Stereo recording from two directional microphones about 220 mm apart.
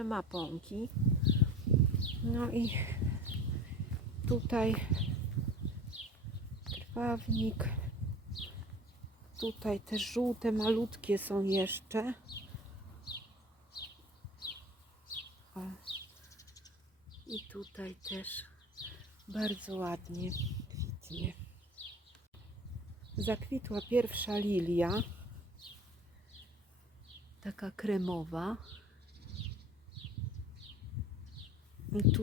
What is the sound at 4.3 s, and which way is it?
Speech, 5° right (ahead or behind).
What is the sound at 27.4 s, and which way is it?
Speech, centre (ahead or behind).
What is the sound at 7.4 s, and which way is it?
Speech, 5° right (ahead or behind).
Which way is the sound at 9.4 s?
Centre (ahead or behind).